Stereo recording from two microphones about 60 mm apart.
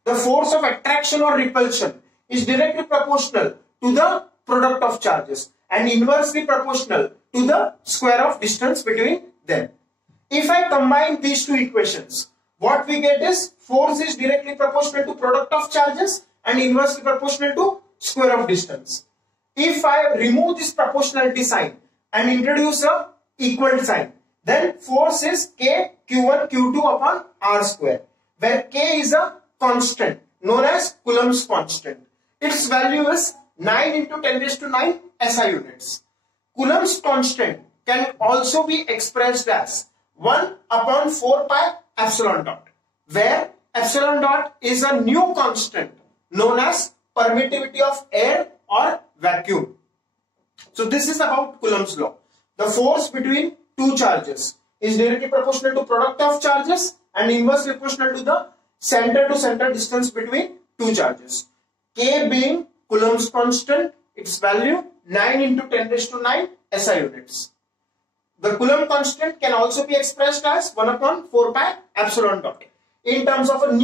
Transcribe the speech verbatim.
the force of attraction or repulsion is directly proportional to the product of charges and inversely proportional to the square of distance between them. If I combine these two equations, what we get is force is directly proportional to product of charges and inversely proportional to square of distance. If I remove this proportionality sign and introduce a equal sign, then force is K Q one Q two upon R square, where K is a constant known as Coulomb's constant. Its value is nine into ten raised to nine S I units. Coulomb's constant can also be expressed as one upon four pi epsilon dot, where epsilon dot is a new constant known as permittivity of air or vacuum. So this is about Coulomb's law. The force between two charges is directly proportional to product of charges and inversely proportional to the center to center distance between two charges. K being Coulomb's constant, its value nine into ten raised to nine S I units. The Coulomb constant can also be expressed as one upon four pi epsilon dot in terms of a new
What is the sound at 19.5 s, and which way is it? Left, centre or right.
A woman's voice, left.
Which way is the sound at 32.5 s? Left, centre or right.
Left.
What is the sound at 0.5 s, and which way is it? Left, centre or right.
Speech, left.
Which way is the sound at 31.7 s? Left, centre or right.
Left.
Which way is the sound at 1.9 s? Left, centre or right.
Left.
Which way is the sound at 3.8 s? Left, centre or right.
Left.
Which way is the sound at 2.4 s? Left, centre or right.
Left.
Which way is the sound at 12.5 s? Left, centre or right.
Left.